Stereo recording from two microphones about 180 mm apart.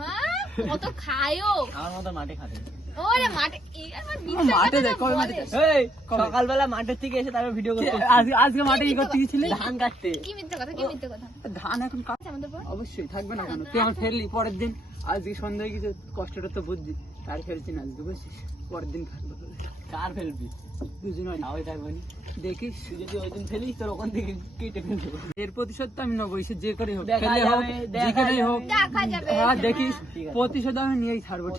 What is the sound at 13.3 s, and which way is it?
Speech, centre (ahead or behind).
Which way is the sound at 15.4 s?
10° left (ahead or behind).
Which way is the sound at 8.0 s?
10° left (ahead or behind).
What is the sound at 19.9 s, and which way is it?
A woman's voice, centre (ahead or behind).